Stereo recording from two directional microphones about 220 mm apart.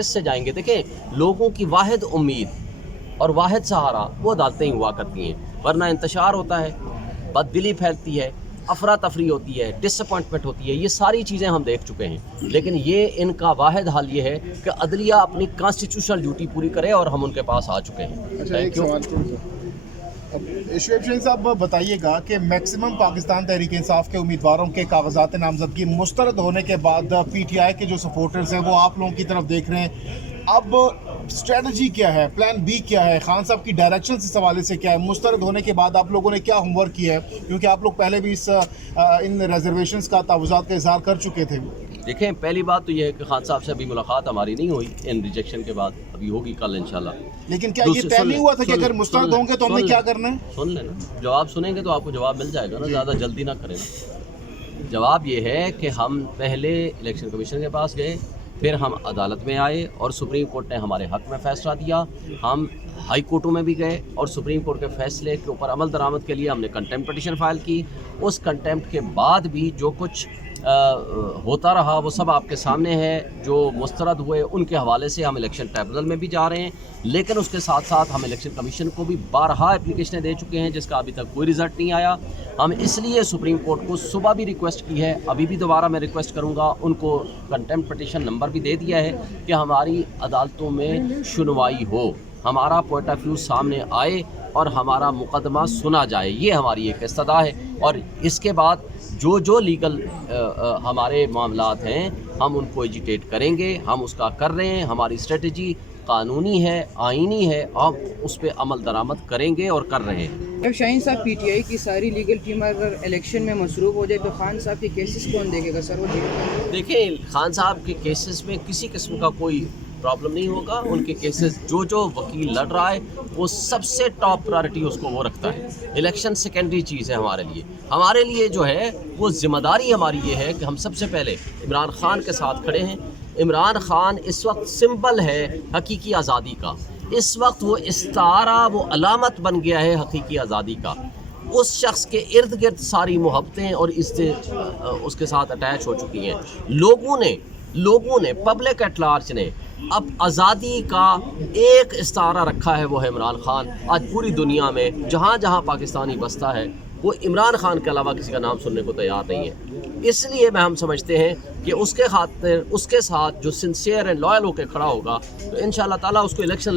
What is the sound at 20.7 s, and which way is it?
Speech, 40° right (ahead or behind).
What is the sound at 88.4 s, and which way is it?
A man's voice, centre (ahead or behind).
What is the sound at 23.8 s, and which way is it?
A man's voice, 35° right (ahead or behind).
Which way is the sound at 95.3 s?
5° left (ahead or behind).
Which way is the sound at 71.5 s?
5° right (ahead or behind).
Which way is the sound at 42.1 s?
Centre (ahead or behind).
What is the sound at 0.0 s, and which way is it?
A man's voice, centre (ahead or behind).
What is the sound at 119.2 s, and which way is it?
A man's voice, centre (ahead or behind).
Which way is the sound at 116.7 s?
Centre (ahead or behind).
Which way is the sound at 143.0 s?
Centre (ahead or behind).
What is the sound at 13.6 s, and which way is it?
A man's voice, centre (ahead or behind).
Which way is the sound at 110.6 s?
45° left (ahead or behind).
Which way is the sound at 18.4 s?
40° right (ahead or behind).